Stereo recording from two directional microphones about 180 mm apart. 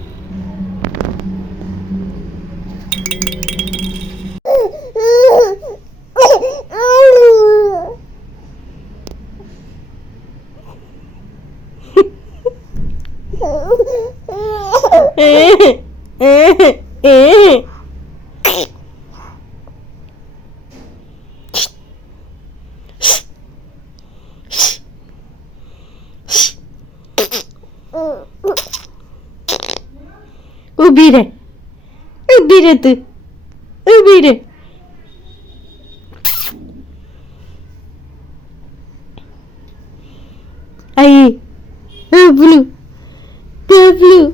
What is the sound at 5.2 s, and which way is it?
Babbling, 20° left (ahead or behind).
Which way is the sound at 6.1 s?
25° left (ahead or behind).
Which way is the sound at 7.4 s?
15° left (ahead or behind).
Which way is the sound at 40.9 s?
30° left (ahead or behind).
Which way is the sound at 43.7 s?
20° left (ahead or behind).